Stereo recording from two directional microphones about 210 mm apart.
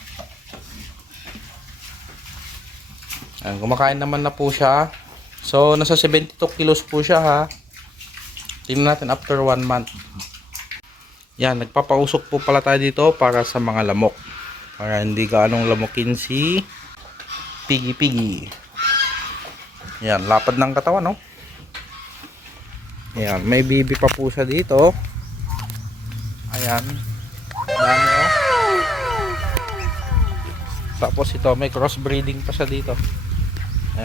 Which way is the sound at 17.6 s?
15° right (ahead or behind).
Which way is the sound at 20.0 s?
10° right (ahead or behind).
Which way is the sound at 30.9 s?
5° left (ahead or behind).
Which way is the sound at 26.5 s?
10° right (ahead or behind).